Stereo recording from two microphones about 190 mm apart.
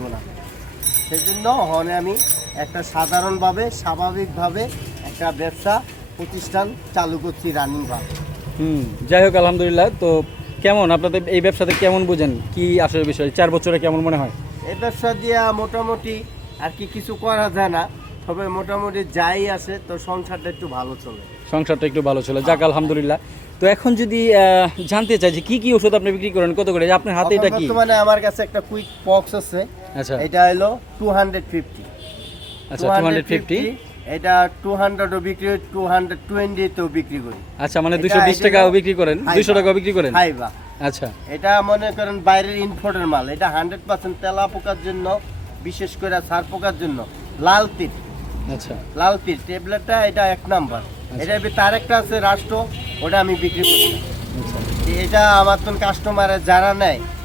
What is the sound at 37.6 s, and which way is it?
Speech, 5° left (ahead or behind).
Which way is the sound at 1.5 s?
10° right (ahead or behind).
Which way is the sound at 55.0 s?
5° right (ahead or behind).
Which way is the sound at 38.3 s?
5° left (ahead or behind).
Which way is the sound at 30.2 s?
15° right (ahead or behind).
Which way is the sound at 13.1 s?
5° right (ahead or behind).